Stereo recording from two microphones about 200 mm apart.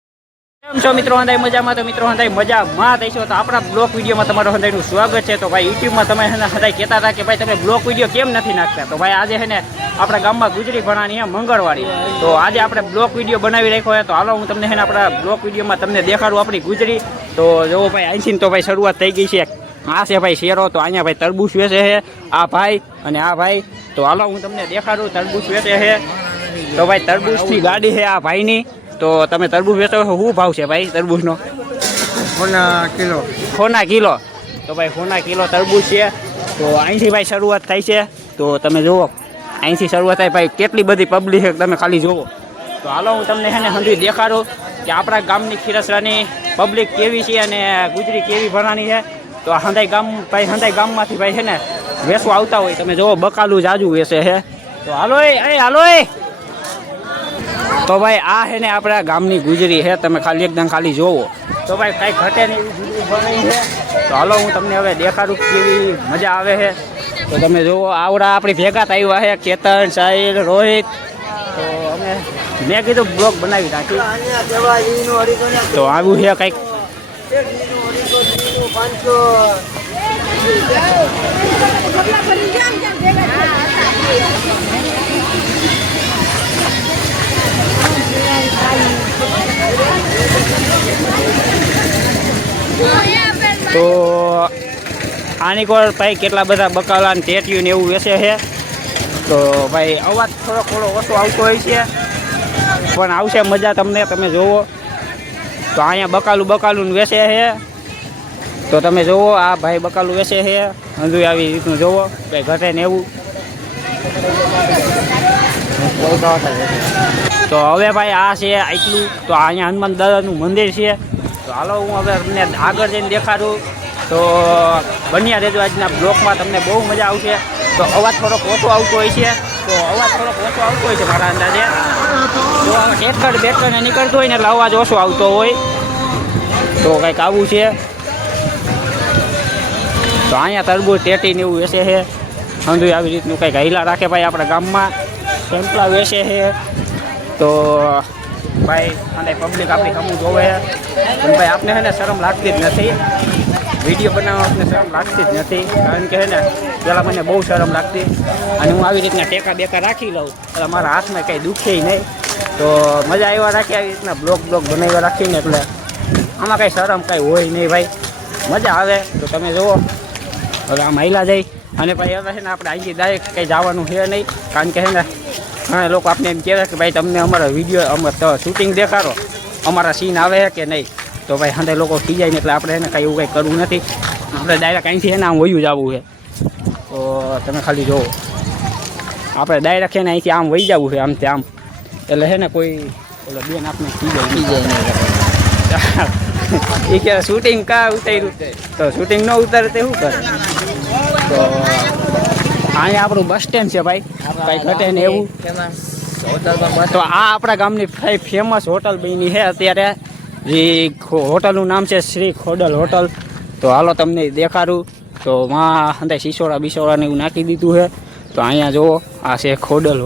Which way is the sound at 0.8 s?
5° left (ahead or behind).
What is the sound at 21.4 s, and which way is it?
Speech, 15° left (ahead or behind).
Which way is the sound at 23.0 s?
20° right (ahead or behind).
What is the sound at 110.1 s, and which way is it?
Speech, 20° right (ahead or behind).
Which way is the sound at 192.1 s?
30° left (ahead or behind).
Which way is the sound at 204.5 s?
30° left (ahead or behind).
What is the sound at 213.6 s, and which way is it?
Speech, centre (ahead or behind).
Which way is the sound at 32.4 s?
Centre (ahead or behind).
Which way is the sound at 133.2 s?
10° right (ahead or behind).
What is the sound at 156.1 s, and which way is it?
Speech, 10° left (ahead or behind).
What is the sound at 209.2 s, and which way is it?
Speech, 5° right (ahead or behind).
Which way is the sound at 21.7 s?
Centre (ahead or behind).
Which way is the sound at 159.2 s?
45° left (ahead or behind).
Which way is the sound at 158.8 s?
20° left (ahead or behind).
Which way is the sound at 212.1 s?
20° right (ahead or behind).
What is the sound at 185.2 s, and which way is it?
Speech, 5° right (ahead or behind).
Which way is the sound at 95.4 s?
5° right (ahead or behind).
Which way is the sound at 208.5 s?
20° right (ahead or behind).